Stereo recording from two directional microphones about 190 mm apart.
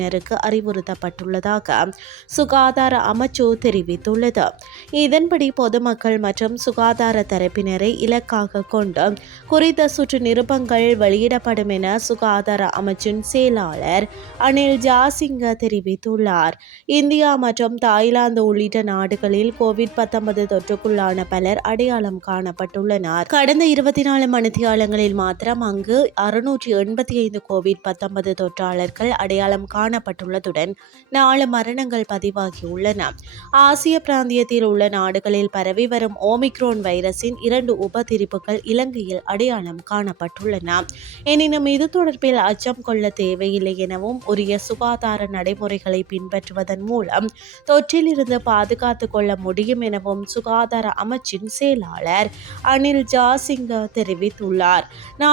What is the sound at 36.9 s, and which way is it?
Speech, 40° right (ahead or behind).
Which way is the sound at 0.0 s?
40° right (ahead or behind).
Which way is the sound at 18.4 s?
35° right (ahead or behind).